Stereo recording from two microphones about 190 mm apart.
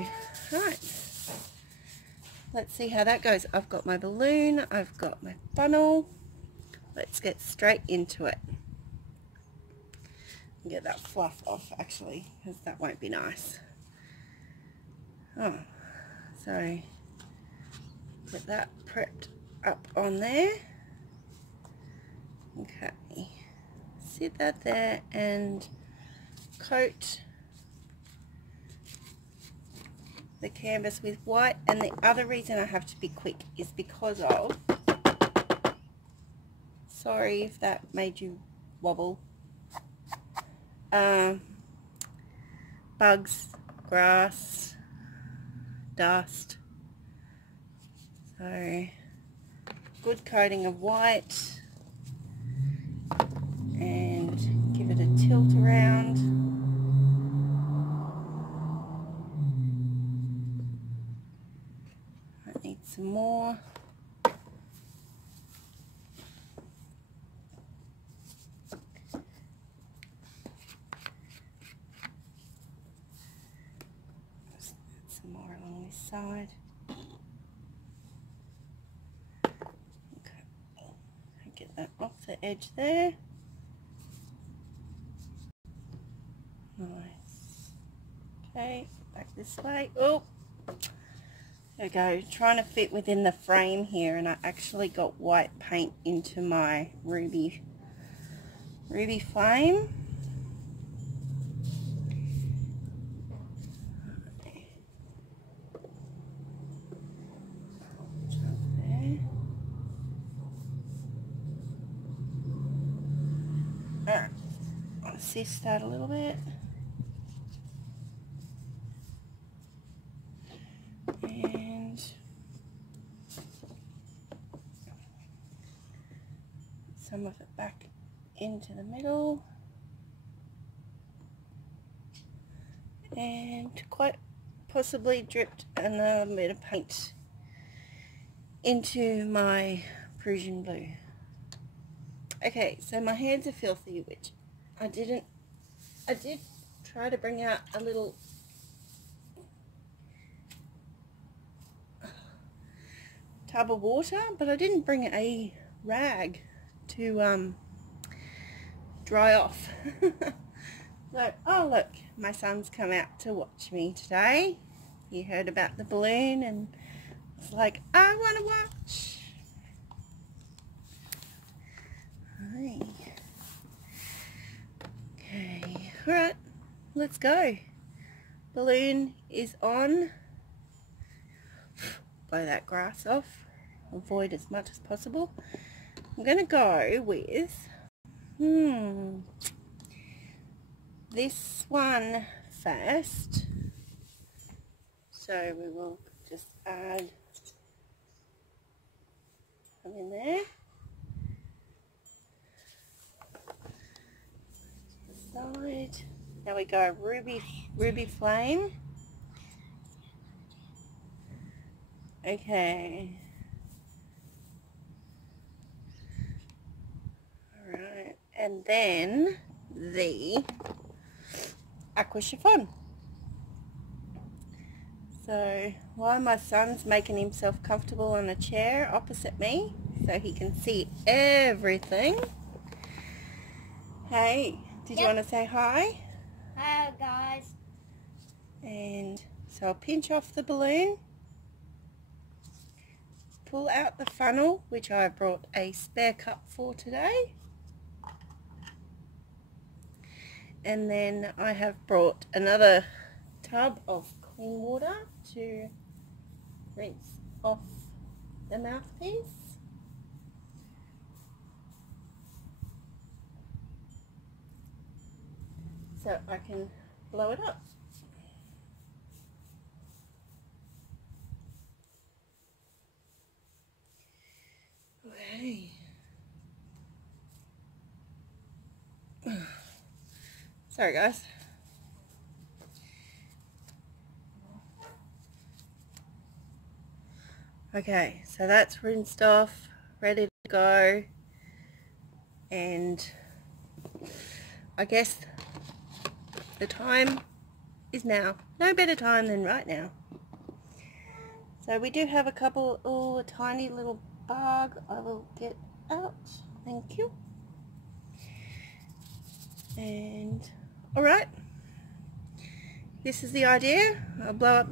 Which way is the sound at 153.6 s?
60° right (ahead or behind).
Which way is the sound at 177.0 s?
50° right (ahead or behind).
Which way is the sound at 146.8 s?
55° right (ahead or behind).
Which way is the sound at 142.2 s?
50° right (ahead or behind).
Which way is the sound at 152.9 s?
50° right (ahead or behind).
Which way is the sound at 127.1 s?
35° right (ahead or behind).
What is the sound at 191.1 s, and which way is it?
Speech, 40° right (ahead or behind).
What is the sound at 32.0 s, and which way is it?
A woman's voice, 50° right (ahead or behind).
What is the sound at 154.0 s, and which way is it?
A woman's voice, 50° right (ahead or behind).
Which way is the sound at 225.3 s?
35° right (ahead or behind).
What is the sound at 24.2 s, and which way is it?
A woman's voice, 50° right (ahead or behind).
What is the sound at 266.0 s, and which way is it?
A woman's voice, 60° right (ahead or behind).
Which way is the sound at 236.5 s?
50° left (ahead or behind).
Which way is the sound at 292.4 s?
55° right (ahead or behind).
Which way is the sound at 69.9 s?
45° right (ahead or behind).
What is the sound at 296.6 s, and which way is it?
Speech, 60° right (ahead or behind).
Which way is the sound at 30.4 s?
50° right (ahead or behind).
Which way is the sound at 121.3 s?
50° right (ahead or behind).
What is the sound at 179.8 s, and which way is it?
Speech, 45° right (ahead or behind).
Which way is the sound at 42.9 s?
55° right (ahead or behind).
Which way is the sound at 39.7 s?
5° right (ahead or behind).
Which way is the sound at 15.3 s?
50° right (ahead or behind).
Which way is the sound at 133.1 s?
50° right (ahead or behind).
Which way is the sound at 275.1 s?
55° right (ahead or behind).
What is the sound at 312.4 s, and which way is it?
Speech, 55° right (ahead or behind).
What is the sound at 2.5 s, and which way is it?
A woman's voice, 45° right (ahead or behind).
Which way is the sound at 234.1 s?
40° right (ahead or behind).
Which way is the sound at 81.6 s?
45° right (ahead or behind).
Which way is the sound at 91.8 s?
45° right (ahead or behind).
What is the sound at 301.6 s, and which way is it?
A woman's voice, 45° right (ahead or behind).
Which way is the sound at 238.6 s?
45° right (ahead or behind).